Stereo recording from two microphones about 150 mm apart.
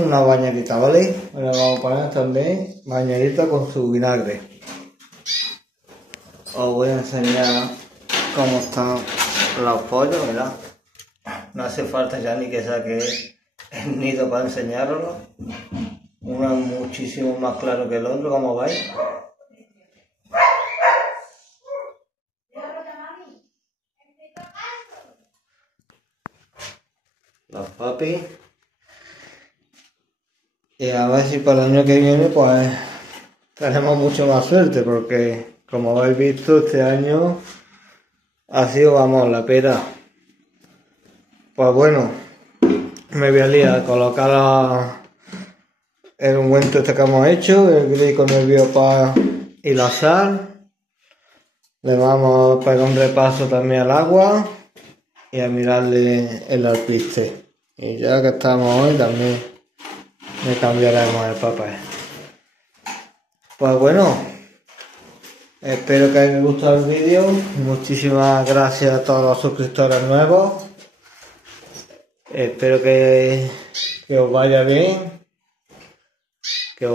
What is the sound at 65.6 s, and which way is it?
Speech, 20° right (ahead or behind).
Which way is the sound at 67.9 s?
10° right (ahead or behind).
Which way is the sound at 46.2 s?
15° right (ahead or behind).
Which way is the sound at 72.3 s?
15° right (ahead or behind).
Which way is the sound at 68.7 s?
25° right (ahead or behind).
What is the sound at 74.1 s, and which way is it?
Speech, 40° right (ahead or behind).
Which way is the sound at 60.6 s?
20° right (ahead or behind).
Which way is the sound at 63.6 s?
15° right (ahead or behind).